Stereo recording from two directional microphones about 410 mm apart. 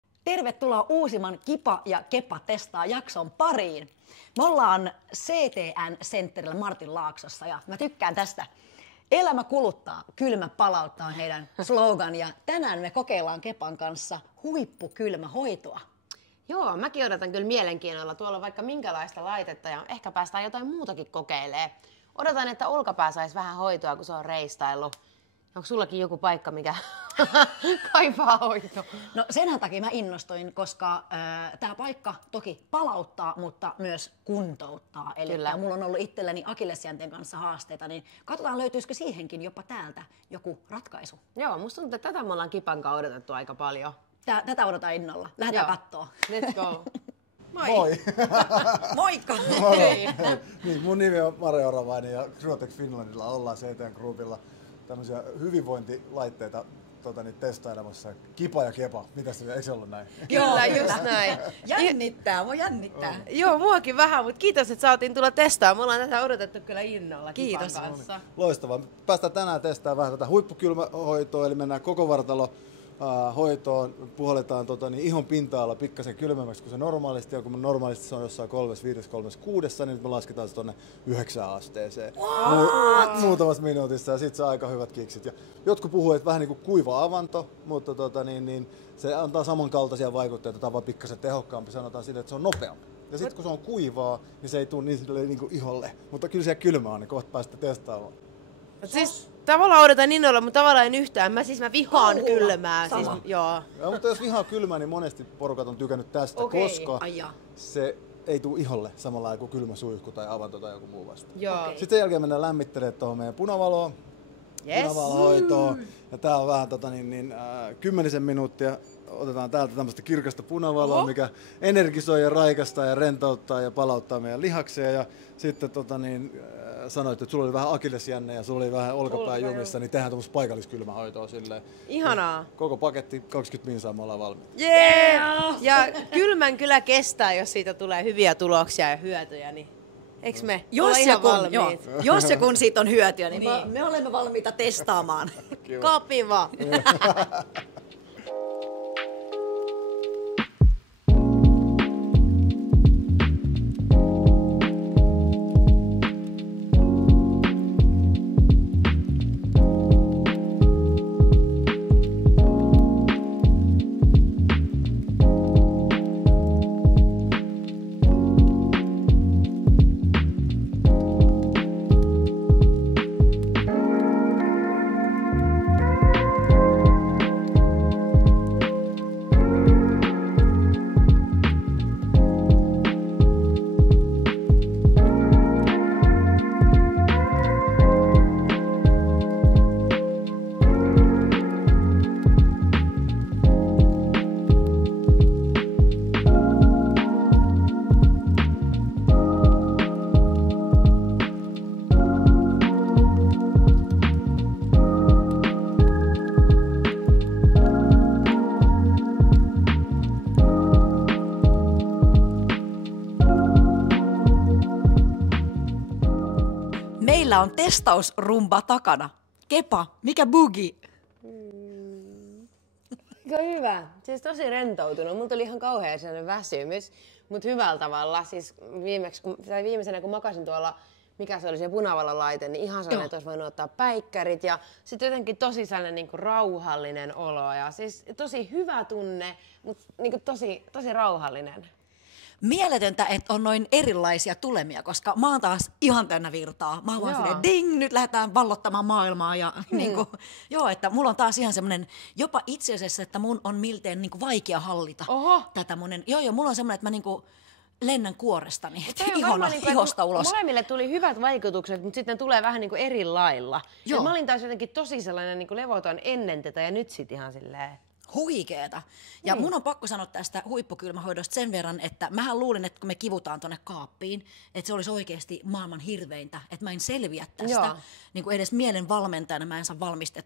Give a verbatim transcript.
Tervetuloa uusimman Kipa ja Kepa testaa jakson pariin. Me ollaan C T N Centerillä Martin Laaksossa ja mä tykkään tästä. Elämä kuluttaa, kylmä palauttaa on heidän slogan ja tänään me kokeillaan Kepan kanssa huippukylmähoitoa. Joo, mäkin odotan kyllä mielenkiinnolla. Tuolla on vaikka minkälaista laitetta ja ehkä päästään jotain muutakin kokeilemaan. Odotan, että olkapää saisi vähän hoitoa, kun se on reistaillut. Onko sullakin joku paikka, mikä kaipaa hoitoa? No senhän takia mä innostuin, koska äh, tämä paikka toki palauttaa, mutta myös kuntouttaa. Eli mulla on ollut itselleni akillesjänteen kanssa haasteita, niin katsotaan löytyisikö siihenkin jopa täältä joku ratkaisu. Joo, musta tuntuu, että tätä me ollaan Kipan kanssa odotettu aika paljon. Tää, tätä odotan innolla. Lähdetään kattoo. Let's go. Moi! Moi! Moikka! Hei. Niin, mun nimi on Mare Oravainen ja Cruotech Finlandilla ollaan C T N Groupilla tämmöisiä hyvinvointilaitteita tota, niin testailemassa. Kipa ja Kepa. Mitäs se, eikö se ollut näin? Kyllä, just näin. Jännittää, voi jännittää. Oh. Joo, muakin vähän, mutta kiitos, että saatiin tulla testaa. Me ollaan tätä odotettu kyllä innolla Kiitos. Kipan kanssa. Loistavaa. Päästään tänään testaamaan vähän tätä huippukylmähoitoa, eli mennään koko vartalo Uh, hoitoon, puhalletaan tota, niin ihon pinta-ala pikkasen kylmemmäksi kuin se normaalisti, ja kun normaalisti se on jossain kolmessa viidessä kolmessa kuudessa, niin nyt me lasketaan se tuonne yhdeksään asteeseen Mu- muutamassa minuutissa, ja sitten saa aika hyvät kiksit. Ja jotkut puhuu, että vähän niin kuin kuiva avanto, mutta tota, niin, niin, se antaa samankaltaisia vaikutteita, tämä on vaan pikkasen tehokkaampi, sanotaan sille, että se on nopeampi. Ja sitten kun se on kuivaa, niin se ei tule niin, niin kuin iholle, mutta kyllä siellä kylmä on, niin kohta päästä testaamaan. Siis tavallaan odotan innolla, mutta tavallaan en yhtään. Mä siis mä vihaan Kauhua. kylmää. Siis, joo. Ja, mutta jos vihaa kylmää, niin monesti porukat on tykännyt tästä, okay. koska Aija. se ei tule iholle samalla lailla kuin kylmä suihku tai avanto tai joku muu vasta. Okay. Sitten sen jälkeen mennään lämmittelemään tuohon meidän punavaloon. Yes. Punavalohoitoon. Mm. Ja tää on vähän tota, niin, niin, äh, kymmenisen minuuttia. Otetaan täältä tämmöistä kirkasta punavaloa, Oho. mikä energisoi ja raikastaa ja rentouttaa ja palauttaa meidän lihaksia. Ja sitten tota, niin, äh, sanoit, että sulla oli vähän akillesjänne ja sulla oli vähän olkapään jumissa, niin tehdään tuommoista paikalliskylmähoitoa silleen. Ihanaa. Koko paketti, kaksikymmentä minsaa me ollaan valmiita. Yeah! Ja kylmän kyllä kestää, jos siitä tulee hyviä tuloksia ja hyötyjä. Niin. Eiks me? Jos ja, kun, joo, jos ja kun siitä on hyötyä, niin, niin. me olemme valmiita testaamaan. Kapiva! Meillä on testausrumba takana. Kepa, mikä bugi? Mm. Hyvä. Siis tosi rentoutunut. Mulla tuli ihan kauhea sellainen väsymys, mutta hyvällä tavalla. Siis viimeksi, kun, tai viimeisenä kun makasin tuolla, mikä se oli se punavalon laite, niin ihan sellainen, että olisi voinut ottaa päikkärit. Ja sitten jotenkin tosi sellainen niin kuin rauhallinen olo. Ja siis tosi hyvä tunne, mutta niin kuin tosi, tosi rauhallinen. Mieletöntä, että on noin erilaisia tulemia, koska mä oon taas ihan täynnä virtaa. Mä oon vaan silleen, ding, nyt lähdetään vallottamaan maailmaa. Ja, mm. niin kuin, joo, että mulla on taas ihan semmoinen, jopa itse asiassa, että mun on miltei niin kuin vaikea hallita Oho. tätä monen. Joo, joo, mulla on semmoinen, että mä niin kuin lennän kuorestani, ihona, niin kuin, ihosta ulos. Molemmille tuli hyvät vaikutukset, mutta sitten tulee vähän niin kuin eri lailla. Mä olin taas jotenkin tosi sellainen niin kuin levoton ennen tätä ja nyt sit ihan silleen. Huikeeta. Ja mm. mun on pakko sanoa tästä huippukylmähoidosta sen verran, että mähän luulin, että kun me kivutaan tonne kaappiin, että se olisi oikeasti maailman hirveintä, että mä en selviä tästä. Niin kuin edes mielen valmentajana mä en saa valmistettua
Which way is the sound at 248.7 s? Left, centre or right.
Left.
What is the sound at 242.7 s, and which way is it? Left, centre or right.
A man's voice, left.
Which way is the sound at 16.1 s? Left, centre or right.
Right.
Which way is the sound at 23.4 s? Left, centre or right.
Right.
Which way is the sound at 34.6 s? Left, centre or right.
Left.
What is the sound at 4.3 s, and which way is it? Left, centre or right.
A woman's voice, left.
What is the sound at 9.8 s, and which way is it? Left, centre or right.
Speech, left.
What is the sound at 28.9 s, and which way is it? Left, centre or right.
A woman's voice, left.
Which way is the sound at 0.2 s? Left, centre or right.
Left.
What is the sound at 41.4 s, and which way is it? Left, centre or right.
Speech, right.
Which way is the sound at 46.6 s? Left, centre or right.
Right.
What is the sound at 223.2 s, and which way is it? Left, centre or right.
A woman's voice, centre.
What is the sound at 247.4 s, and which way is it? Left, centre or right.
A man's voice, left.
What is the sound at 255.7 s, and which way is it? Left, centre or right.
A man's voice, left.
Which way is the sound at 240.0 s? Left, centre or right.
Right.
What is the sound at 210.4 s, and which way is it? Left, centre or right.
Music, centre.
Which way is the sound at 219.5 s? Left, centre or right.
Left.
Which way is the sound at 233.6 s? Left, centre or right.
Right.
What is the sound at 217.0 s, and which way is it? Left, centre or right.
Speech, left.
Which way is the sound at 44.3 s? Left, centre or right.
Left.